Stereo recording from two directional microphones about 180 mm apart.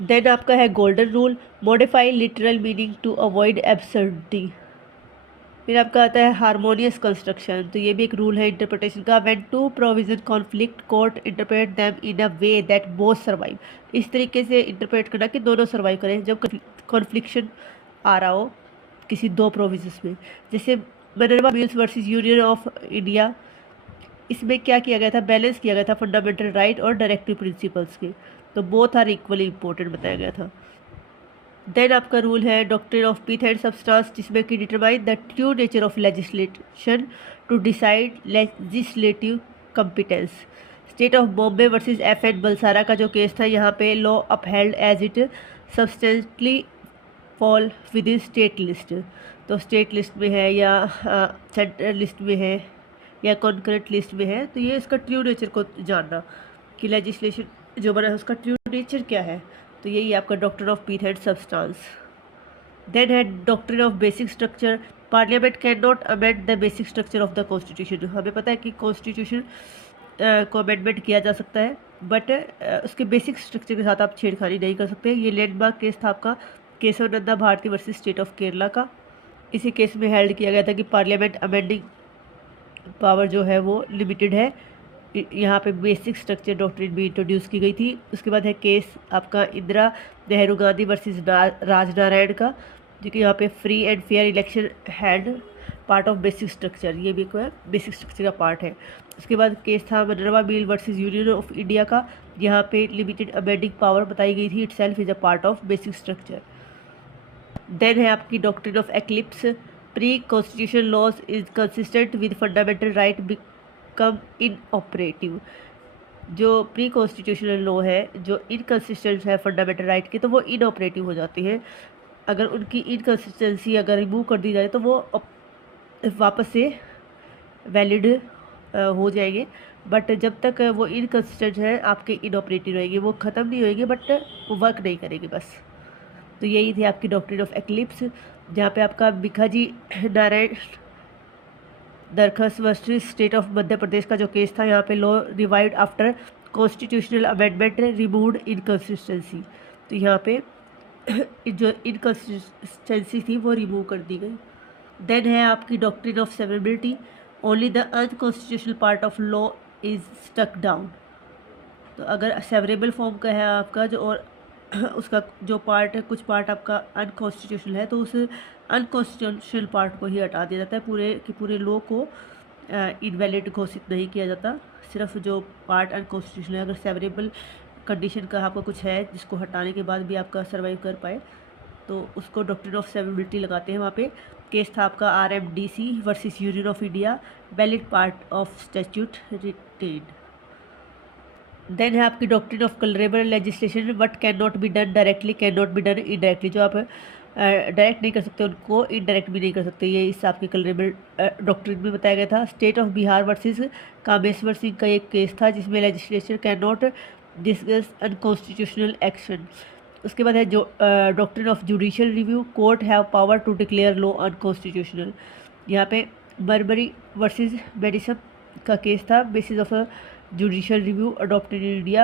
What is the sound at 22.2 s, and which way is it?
Speech, 50° right (ahead or behind).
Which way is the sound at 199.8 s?
55° right (ahead or behind).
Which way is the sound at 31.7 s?
55° right (ahead or behind).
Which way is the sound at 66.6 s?
60° right (ahead or behind).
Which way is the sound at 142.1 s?
60° right (ahead or behind).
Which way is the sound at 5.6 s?
50° right (ahead or behind).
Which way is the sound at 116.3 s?
55° right (ahead or behind).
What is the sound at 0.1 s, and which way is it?
Speech, 45° right (ahead or behind).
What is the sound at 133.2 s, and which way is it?
Speech, 55° right (ahead or behind).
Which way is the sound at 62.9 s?
55° right (ahead or behind).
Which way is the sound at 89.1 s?
55° right (ahead or behind).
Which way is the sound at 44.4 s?
55° right (ahead or behind).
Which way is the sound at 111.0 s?
55° right (ahead or behind).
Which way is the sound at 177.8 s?
65° right (ahead or behind).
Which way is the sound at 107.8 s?
55° right (ahead or behind).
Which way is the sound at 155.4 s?
65° right (ahead or behind).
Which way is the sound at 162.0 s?
65° right (ahead or behind).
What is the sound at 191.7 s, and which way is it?
Speech, 55° right (ahead or behind).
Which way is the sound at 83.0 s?
55° right (ahead or behind).